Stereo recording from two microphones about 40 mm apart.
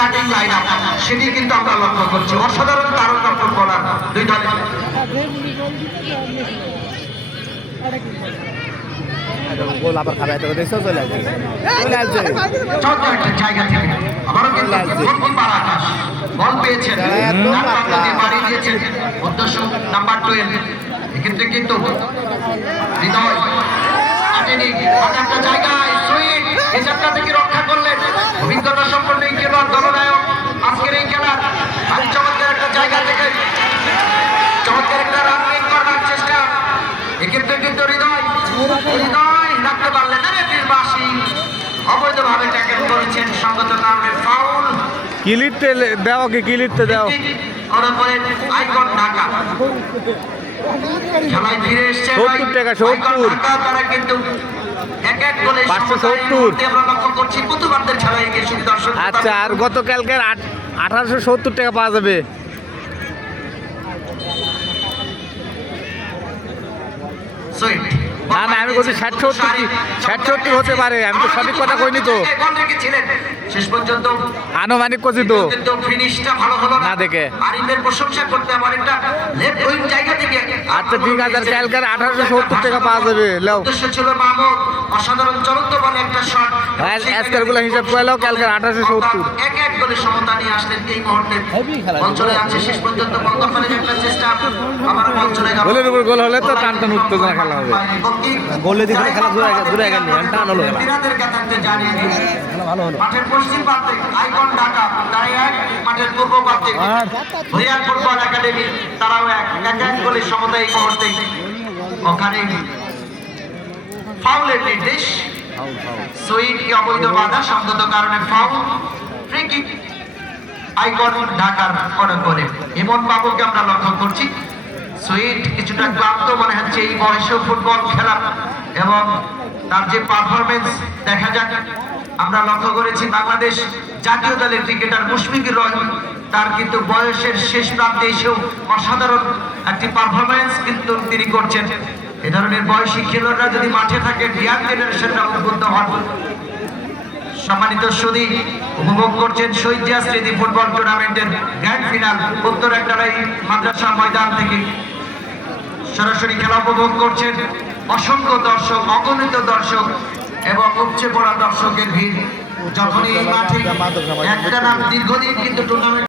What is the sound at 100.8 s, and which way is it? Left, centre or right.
Speech, left.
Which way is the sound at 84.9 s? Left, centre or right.
Centre.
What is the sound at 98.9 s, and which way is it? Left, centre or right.
A man's voice, left.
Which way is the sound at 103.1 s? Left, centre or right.
Left.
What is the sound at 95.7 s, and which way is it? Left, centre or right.
A man's voice, right.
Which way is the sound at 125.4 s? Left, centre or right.
Centre.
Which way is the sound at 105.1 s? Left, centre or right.
Left.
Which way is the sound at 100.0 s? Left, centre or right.
Right.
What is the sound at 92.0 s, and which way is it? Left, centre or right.
A man's voice, centre.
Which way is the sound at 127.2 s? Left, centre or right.
Right.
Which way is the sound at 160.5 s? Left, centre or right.
Left.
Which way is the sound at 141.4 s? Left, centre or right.
Right.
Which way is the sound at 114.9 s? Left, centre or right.
Right.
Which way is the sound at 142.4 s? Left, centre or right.
Centre.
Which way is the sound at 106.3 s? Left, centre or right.
Left.